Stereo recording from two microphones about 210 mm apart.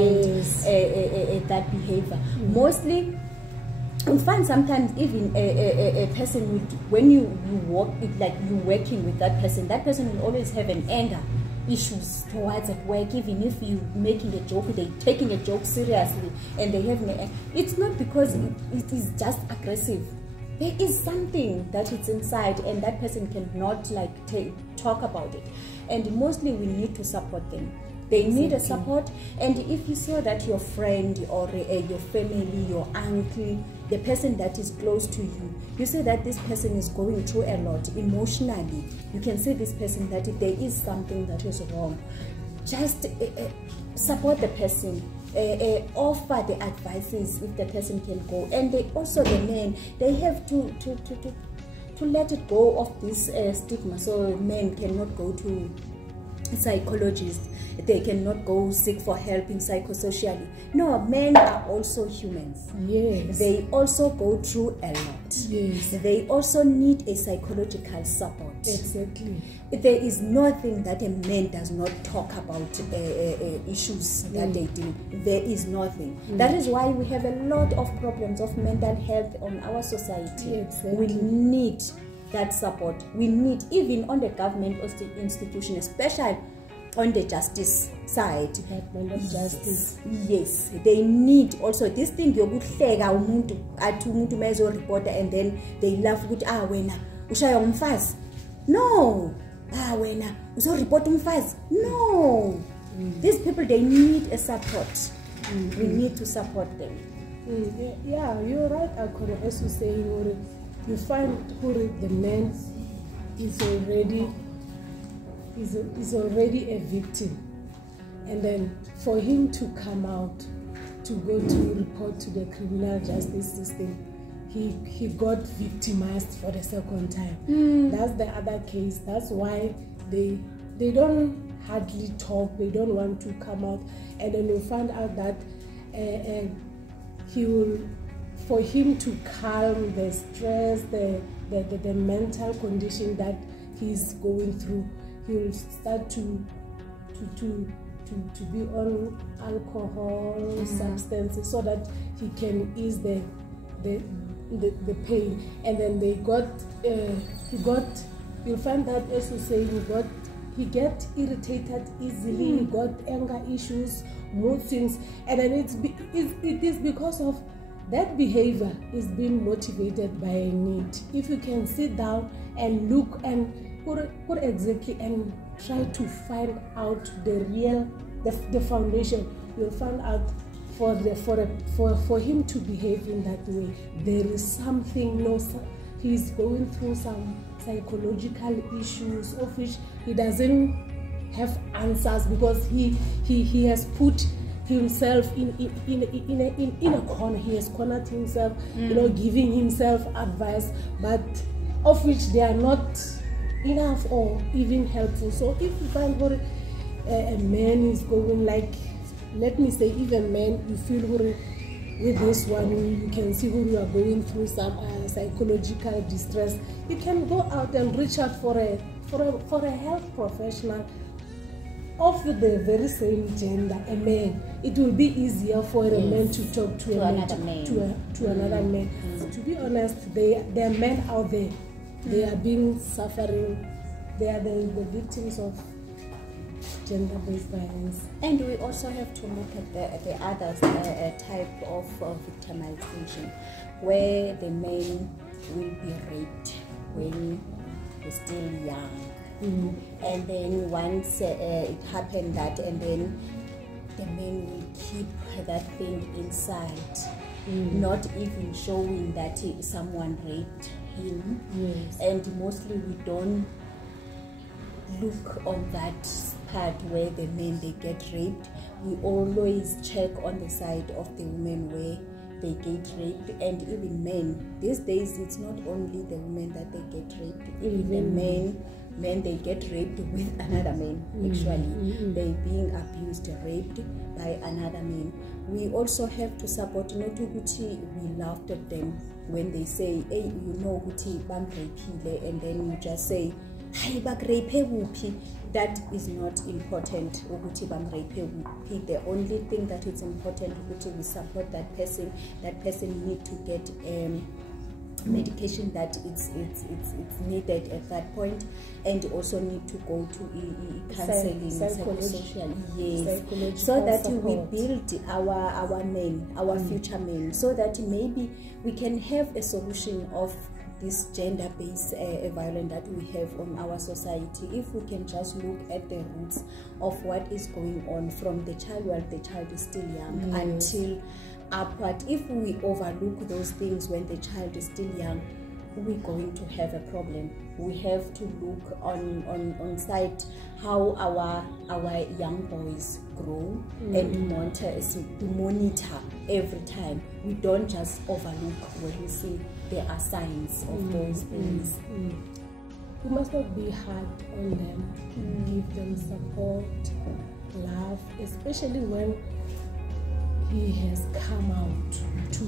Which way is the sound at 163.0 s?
15° right (ahead or behind).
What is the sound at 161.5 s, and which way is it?
A woman's voice, 15° right (ahead or behind).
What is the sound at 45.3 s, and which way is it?
A woman's voice, 10° left (ahead or behind).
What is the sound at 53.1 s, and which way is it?
A woman's voice, 10° left (ahead or behind).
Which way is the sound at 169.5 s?
15° right (ahead or behind).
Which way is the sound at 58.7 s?
10° left (ahead or behind).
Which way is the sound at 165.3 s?
15° right (ahead or behind).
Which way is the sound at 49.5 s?
15° left (ahead or behind).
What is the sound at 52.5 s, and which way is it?
Speech, centre (ahead or behind).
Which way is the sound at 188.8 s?
15° right (ahead or behind).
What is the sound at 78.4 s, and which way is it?
A woman's voice, 10° left (ahead or behind).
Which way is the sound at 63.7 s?
10° left (ahead or behind).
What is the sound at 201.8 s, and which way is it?
A woman's voice, 15° right (ahead or behind).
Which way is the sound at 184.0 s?
15° right (ahead or behind).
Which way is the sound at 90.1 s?
10° left (ahead or behind).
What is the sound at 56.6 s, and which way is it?
A woman's voice, 10° left (ahead or behind).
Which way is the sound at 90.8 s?
10° left (ahead or behind).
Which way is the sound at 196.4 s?
15° right (ahead or behind).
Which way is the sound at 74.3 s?
10° left (ahead or behind).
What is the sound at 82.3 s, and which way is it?
A woman's voice, 10° left (ahead or behind).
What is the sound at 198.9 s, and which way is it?
A woman's voice, 15° right (ahead or behind).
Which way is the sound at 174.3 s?
15° right (ahead or behind).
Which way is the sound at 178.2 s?
15° right (ahead or behind).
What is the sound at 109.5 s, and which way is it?
A woman's voice, 20° right (ahead or behind).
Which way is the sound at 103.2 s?
10° left (ahead or behind).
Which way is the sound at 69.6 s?
10° left (ahead or behind).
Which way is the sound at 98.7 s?
10° left (ahead or behind).